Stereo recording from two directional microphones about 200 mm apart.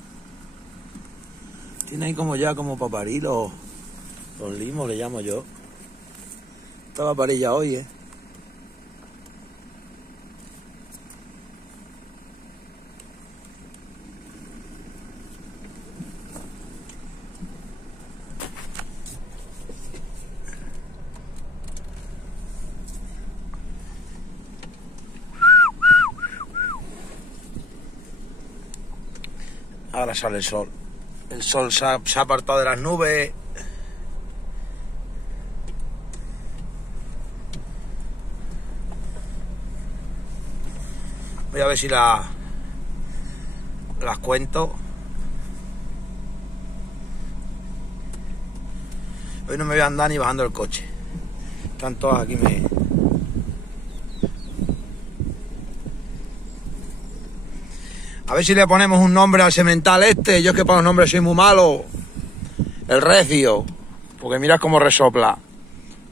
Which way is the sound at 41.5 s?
10° right (ahead or behind).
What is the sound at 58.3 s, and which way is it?
Speech, centre (ahead or behind).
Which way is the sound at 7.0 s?
15° right (ahead or behind).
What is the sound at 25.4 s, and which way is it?
Whistling, centre (ahead or behind).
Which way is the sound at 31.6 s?
Centre (ahead or behind).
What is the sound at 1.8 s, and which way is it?
Speech, 10° right (ahead or behind).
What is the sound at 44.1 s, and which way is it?
Speech, 10° right (ahead or behind).